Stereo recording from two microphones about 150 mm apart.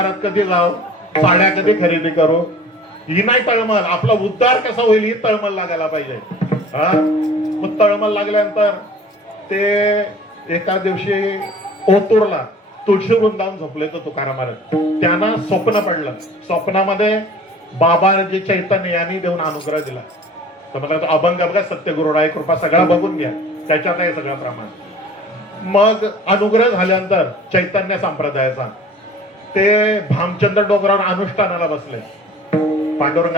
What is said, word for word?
कधी जाव, साड्या कधी खरेदी करू, ही नाही तळमळ. आपला उद्धार कसा होईल ही तळमळ लागायला पाहिजे. हा मग तळमळ लागल्यानंतर ते एका दिवशी ओतूरला तुळशी वृंदावन झोपले तर तुकाराम महाराज, त्यांना स्वप्न पडलं. स्वप्नामध्ये बाबा जे चैतन्य यांनी देऊन अनुग्रह दिला. तर मला अभंग बघा, सत्यगुरुराय कृपा सगळा बघून घ्या, त्याच्यात आहे सगळं प्रमाण. मग अनुग्रह झाल्यानंतर चैतन्य संप्रदायाचा ते भामचंद्र डोंगरावर अनुष्ठानाला बसले. पांडुरंग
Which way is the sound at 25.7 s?
45° left (ahead or behind).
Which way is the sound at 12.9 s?
45° left (ahead or behind).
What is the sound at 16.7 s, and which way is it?
A man's voice, 40° left (ahead or behind).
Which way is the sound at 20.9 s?
45° left (ahead or behind).